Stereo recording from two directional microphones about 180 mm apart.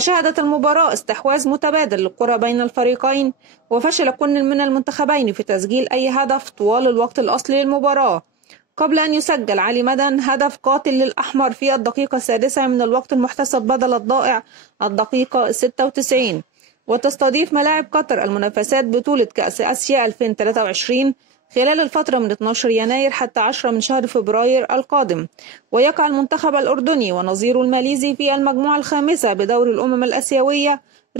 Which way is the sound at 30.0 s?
45° right (ahead or behind).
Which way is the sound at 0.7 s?
40° right (ahead or behind).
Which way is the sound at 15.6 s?
45° right (ahead or behind).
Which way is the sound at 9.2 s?
45° right (ahead or behind).